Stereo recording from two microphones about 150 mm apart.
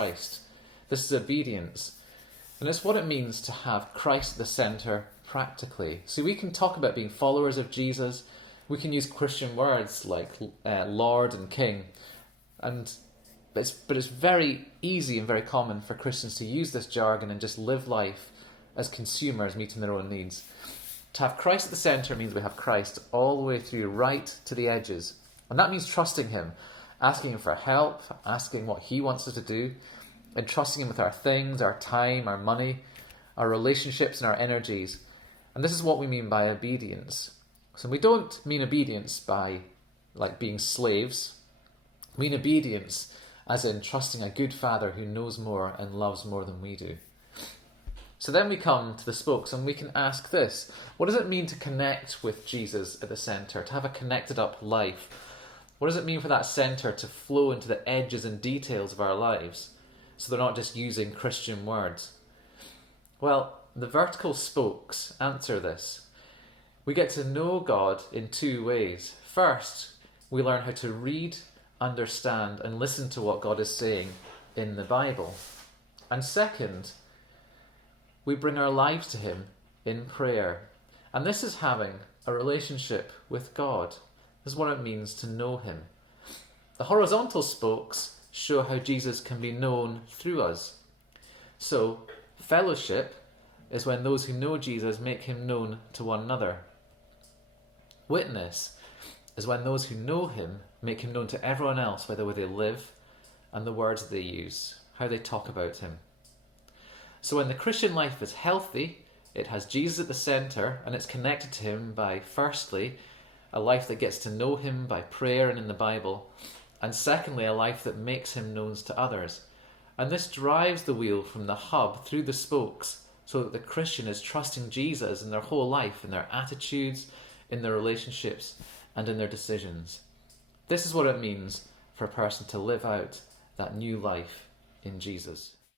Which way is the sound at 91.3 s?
40° left (ahead or behind).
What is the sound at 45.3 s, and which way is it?
Speech, 35° left (ahead or behind).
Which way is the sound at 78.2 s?
35° left (ahead or behind).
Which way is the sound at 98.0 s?
40° left (ahead or behind).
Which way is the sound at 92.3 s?
35° left (ahead or behind).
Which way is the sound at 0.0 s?
35° left (ahead or behind).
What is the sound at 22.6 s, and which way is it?
Speech, 25° left (ahead or behind).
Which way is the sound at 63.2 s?
35° left (ahead or behind).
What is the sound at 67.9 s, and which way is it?
Speech, 35° left (ahead or behind).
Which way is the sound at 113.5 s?
40° left (ahead or behind).